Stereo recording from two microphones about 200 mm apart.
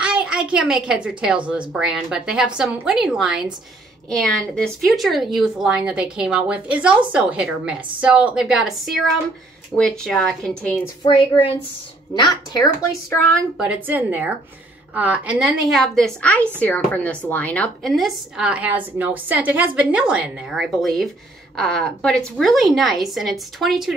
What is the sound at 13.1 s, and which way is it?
A woman's voice, 15° left (ahead or behind).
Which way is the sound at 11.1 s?
25° left (ahead or behind).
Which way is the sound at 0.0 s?
5° right (ahead or behind).